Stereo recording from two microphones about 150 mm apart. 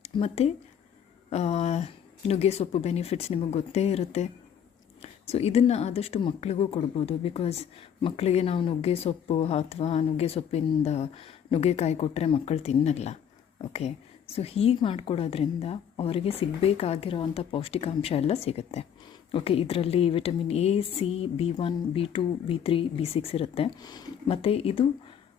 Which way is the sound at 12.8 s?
45° left (ahead or behind).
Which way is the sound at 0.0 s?
45° left (ahead or behind).